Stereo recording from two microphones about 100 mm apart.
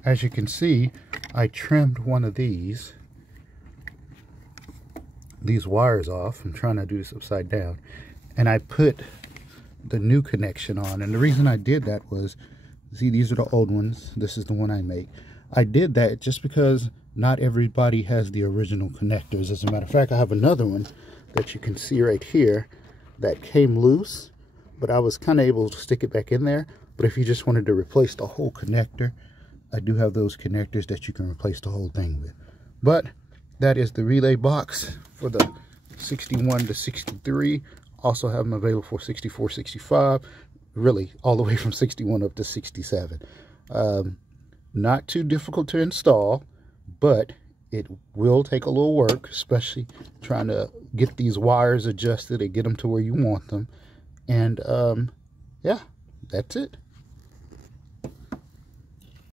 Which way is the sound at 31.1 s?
35° left (ahead or behind).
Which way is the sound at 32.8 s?
Centre (ahead or behind).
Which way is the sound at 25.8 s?
15° left (ahead or behind).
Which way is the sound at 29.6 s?
85° left.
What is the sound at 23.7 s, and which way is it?
Speech, 45° left (ahead or behind).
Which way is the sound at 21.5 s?
10° right (ahead or behind).